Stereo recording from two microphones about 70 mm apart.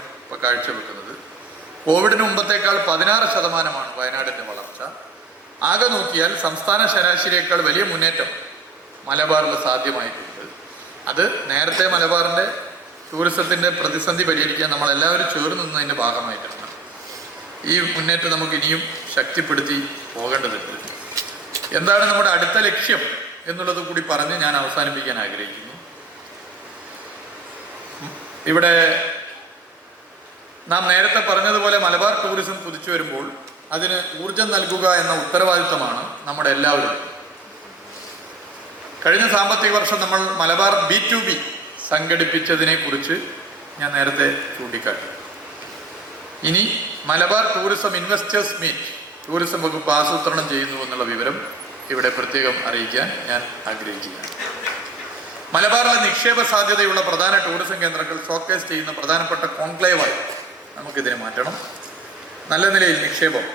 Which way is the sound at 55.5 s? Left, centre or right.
Right.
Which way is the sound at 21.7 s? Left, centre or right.
Right.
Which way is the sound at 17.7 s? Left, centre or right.
Centre.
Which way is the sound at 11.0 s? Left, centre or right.
Right.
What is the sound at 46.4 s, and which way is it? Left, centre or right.
A man's voice, right.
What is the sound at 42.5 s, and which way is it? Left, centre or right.
A man's voice, right.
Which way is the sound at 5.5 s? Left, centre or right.
Right.